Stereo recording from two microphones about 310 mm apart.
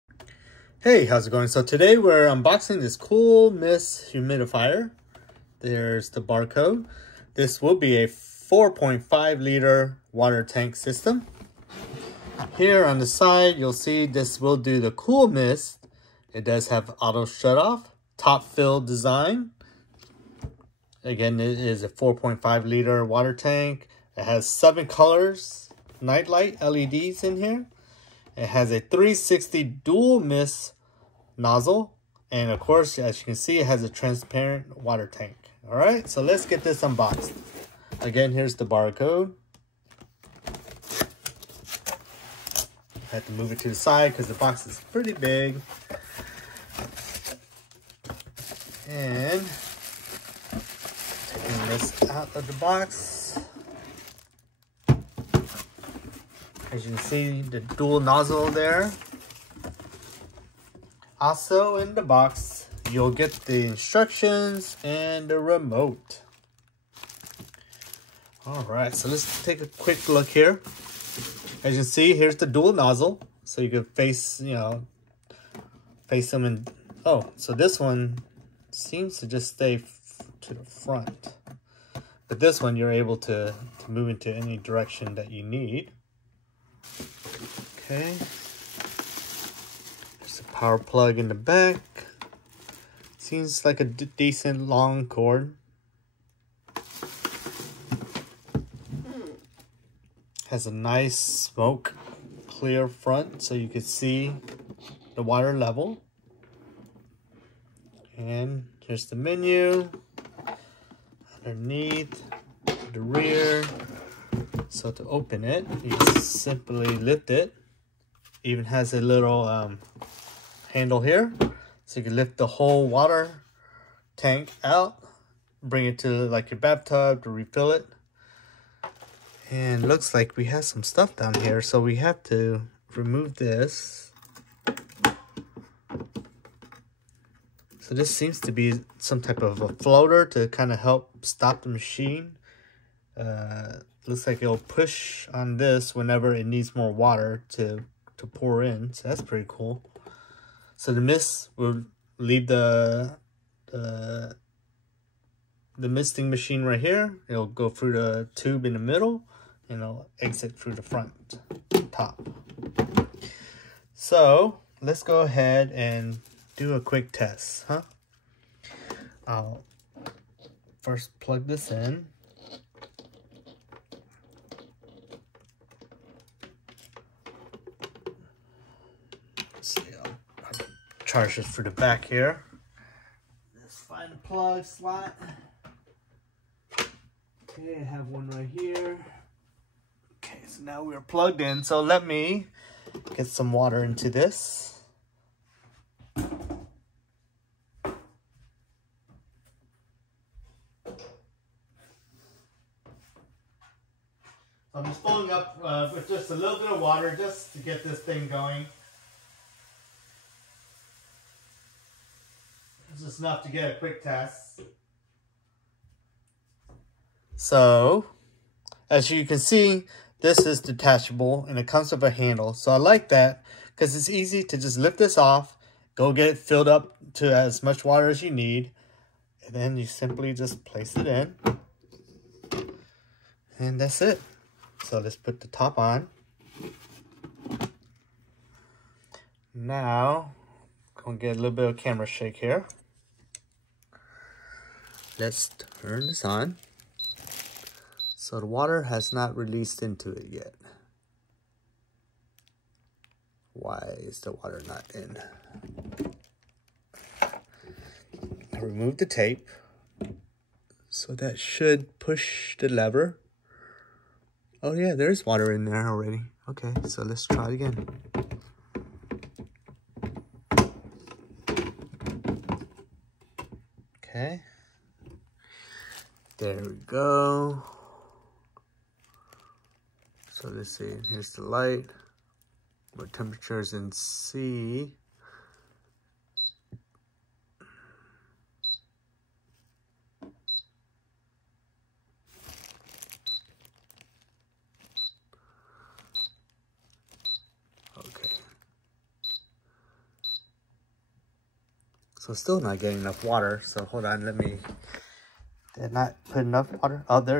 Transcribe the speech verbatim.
Hey, how's it going? So today we're unboxing this Cool Mist humidifier. There's the barcode. This will be a four point five liter water tank system. Here on the side, you'll see this will do the Cool Mist. It does have auto shut off, top fill design. Again, it is a four point five liter water tank. It has seven colors, nightlight L E Ds in here. It has a three sixty dual mist nozzle. And of course, as you can see, it has a transparent water tank. All right, so let's get this unboxed. Again, here's the barcode. I have to move it to the side because the box is pretty big. And taking this out of the box. As you can see, the dual nozzle there. Also in the box, you'll get the instructions and the remote. All right, so let's take a quick look here. As you can see, here's the dual nozzle. So you can face, you know, face them in. Oh, so this one seems to just stay f to the front. But this one, you're able to, to move into any direction that you need. Okay, there's a power plug in the back. Seems like a d decent long cord. Has a nice smoke clear front so you can see the water level. And here's the menu. Underneath, the rear. So to open it, you simply lift it. Even has a little um, handle here. So you can lift the whole water tank out. Bring it to like your bathtub to refill it. And looks like we have some stuff down here. So we have to remove this. So this seems to be some type of a floater to kind of help stop the machine. Uh, looks like it'll push on this whenever it needs more water to, to pour in. So that's pretty cool. So the mist will leave the, the the misting machine right here. It'll go through the tube in the middle and it'll exit through the front top. So let's go ahead and do a quick test, huh? I'll first plug this in. Let's see, I'll, I'll charge it through the back here. Let's find the plug slot. Okay, I have one right here. Okay, so now we're plugged in. So let me get some water into this. I'm just filling up uh, with just a little bit of water just to get this thing going. It's just enough to get a quick test. So, as you can see, this is detachable and it comes with a handle. So I like that because it's easy to just lift this off, go get it filled up to as much water as you need, and then you simply just place it in. And that's it. So let's put the top on. Now, I'm gonna get a little bit of camera shake here. Let's turn this on. So the water has not released into it yet. Why is the water not in? I remove the tape. So that should push the lever. Oh yeah, there's water in there already. Okay, so let's try it again. Okay. There we go. So let's see, here's the light. What temperature is in C? So still not getting enough water. So hold on, let me, did I not put enough water? Oh, there.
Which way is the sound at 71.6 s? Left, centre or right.
Left.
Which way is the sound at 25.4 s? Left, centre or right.
Left.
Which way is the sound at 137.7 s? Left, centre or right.
Left.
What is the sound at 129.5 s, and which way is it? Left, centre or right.
Speech, left.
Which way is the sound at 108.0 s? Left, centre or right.
Left.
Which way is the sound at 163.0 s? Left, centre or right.
Left.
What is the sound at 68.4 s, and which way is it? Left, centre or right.
Speech, centre.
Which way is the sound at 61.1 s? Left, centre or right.
Centre.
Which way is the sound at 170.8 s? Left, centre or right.
Left.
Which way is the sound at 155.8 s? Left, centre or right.
Left.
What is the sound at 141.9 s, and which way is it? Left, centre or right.
Speech, left.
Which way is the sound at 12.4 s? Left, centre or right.
Centre.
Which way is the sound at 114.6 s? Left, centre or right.
Left.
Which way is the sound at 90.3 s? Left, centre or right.
Centre.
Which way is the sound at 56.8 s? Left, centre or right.
Centre.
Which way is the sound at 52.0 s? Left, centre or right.
Centre.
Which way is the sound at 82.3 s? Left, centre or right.
Left.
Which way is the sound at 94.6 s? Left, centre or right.
Left.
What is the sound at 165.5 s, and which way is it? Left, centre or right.
Speech, left.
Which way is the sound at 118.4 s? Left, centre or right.
Left.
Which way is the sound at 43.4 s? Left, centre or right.
Centre.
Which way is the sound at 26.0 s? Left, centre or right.
Left.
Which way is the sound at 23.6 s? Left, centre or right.
Centre.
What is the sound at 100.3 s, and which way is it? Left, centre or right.
Speech, left.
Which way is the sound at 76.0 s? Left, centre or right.
Left.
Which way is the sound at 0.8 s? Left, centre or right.
Centre.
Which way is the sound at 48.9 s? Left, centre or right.
Centre.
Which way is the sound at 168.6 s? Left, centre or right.
Left.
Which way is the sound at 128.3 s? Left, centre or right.
Left.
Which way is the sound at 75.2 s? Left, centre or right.
Left.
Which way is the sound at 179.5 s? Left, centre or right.
Left.